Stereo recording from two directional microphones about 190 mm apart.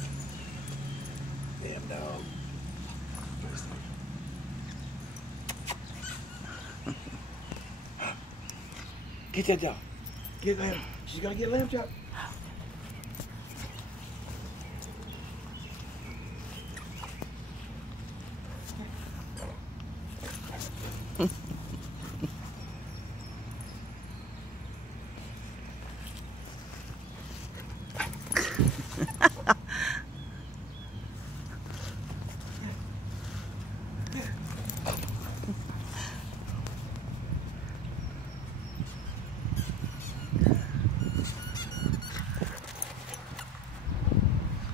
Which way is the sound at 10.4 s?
25° left (ahead or behind).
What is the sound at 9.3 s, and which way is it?
Speech, 45° left (ahead or behind).